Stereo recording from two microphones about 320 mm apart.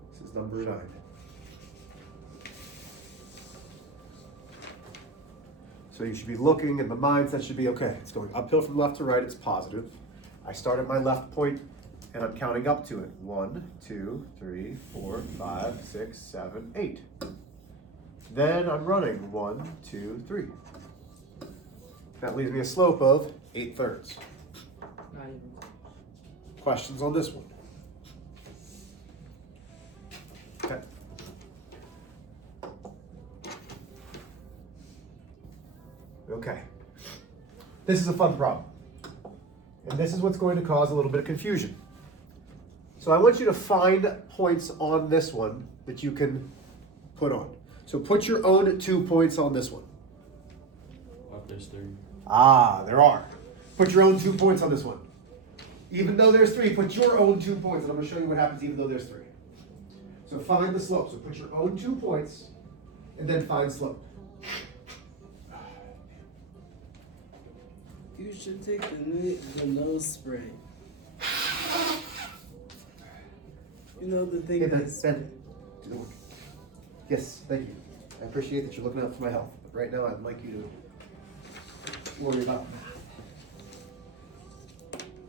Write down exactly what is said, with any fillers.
This is number nine. So you should be looking, and the mindset should be, okay, it's going uphill from left to right, it's positive. I start at my left point, and I'm counting up to it. One, two, three, four, five, six, seven, eight. Then I'm running one, two, three. That leaves me a slope of eight thirds. Not even. Questions on this one? Okay. Okay. This is a fun problem. And this is what's going to cause a little bit of confusion. So I want you to find points on this one that you can put on. So put your own two points on this one. What, there's three? Ah, there are. Put your own two points on this one. Even though there's three, put your own two points. And I'm going to show you what happens even though there's three. So find the slope. So put your own two points and then find slope. You should take the, the nose spray. You know the thing hey, that's... Ben, do the work. Yes, thank you. I appreciate that you're looking out for my health. But right now, I'd like you to worry about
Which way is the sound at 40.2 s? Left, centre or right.
Centre.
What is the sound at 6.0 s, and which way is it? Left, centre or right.
Speech, centre.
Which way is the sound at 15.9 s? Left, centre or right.
Centre.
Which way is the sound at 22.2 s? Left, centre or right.
Centre.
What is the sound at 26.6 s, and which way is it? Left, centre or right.
Speech, centre.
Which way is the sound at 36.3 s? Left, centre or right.
Centre.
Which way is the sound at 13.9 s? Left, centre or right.
Centre.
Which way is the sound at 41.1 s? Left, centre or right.
Centre.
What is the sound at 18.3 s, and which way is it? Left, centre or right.
Speech, centre.